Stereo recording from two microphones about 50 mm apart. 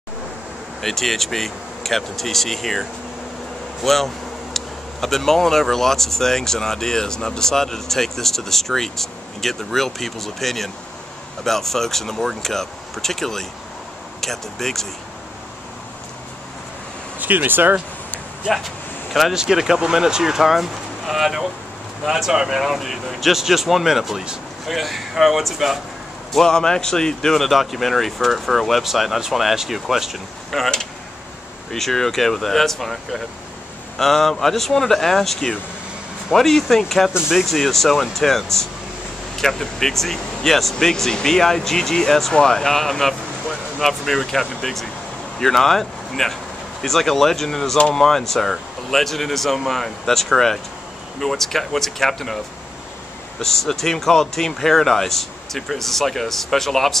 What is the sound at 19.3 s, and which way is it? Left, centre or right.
Speech, centre.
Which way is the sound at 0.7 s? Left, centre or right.
Centre.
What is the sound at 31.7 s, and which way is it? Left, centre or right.
Speech, centre.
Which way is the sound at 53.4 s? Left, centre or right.
Centre.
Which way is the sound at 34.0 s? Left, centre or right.
Centre.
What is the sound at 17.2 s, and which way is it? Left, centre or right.
Speech, right.